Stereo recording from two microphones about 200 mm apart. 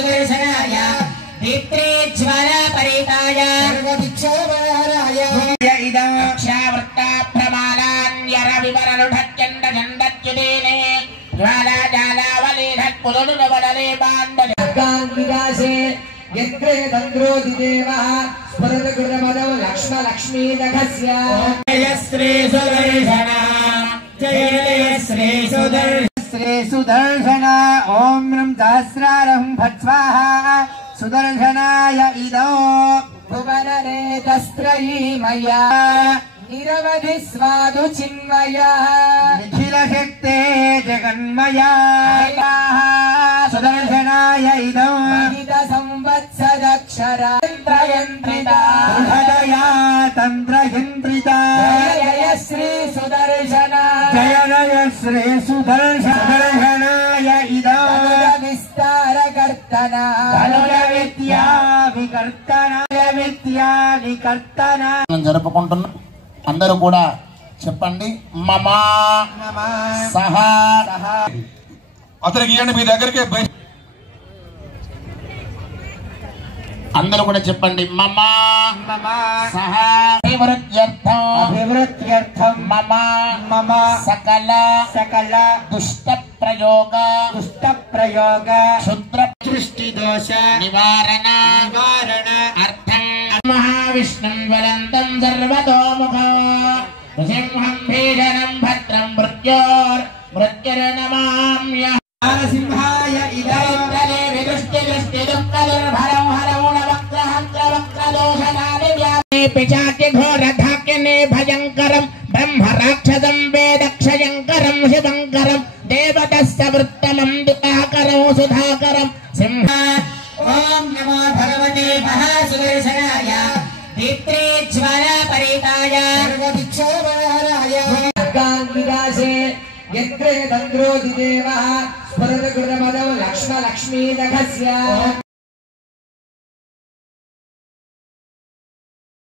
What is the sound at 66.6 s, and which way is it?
Mantra, 25° right (ahead or behind).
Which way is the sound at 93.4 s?
40° left (ahead or behind).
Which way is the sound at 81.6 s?
30° right (ahead or behind).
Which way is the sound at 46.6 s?
45° right (ahead or behind).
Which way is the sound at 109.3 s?
40° left (ahead or behind).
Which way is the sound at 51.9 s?
55° right (ahead or behind).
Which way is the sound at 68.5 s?
25° right (ahead or behind).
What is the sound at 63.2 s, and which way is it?
Music, 45° right (ahead or behind).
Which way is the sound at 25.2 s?
35° right (ahead or behind).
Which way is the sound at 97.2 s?
40° left (ahead or behind).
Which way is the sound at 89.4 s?
65° left (ahead or behind).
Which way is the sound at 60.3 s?
45° right (ahead or behind).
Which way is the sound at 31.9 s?
50° right (ahead or behind).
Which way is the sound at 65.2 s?
25° right (ahead or behind).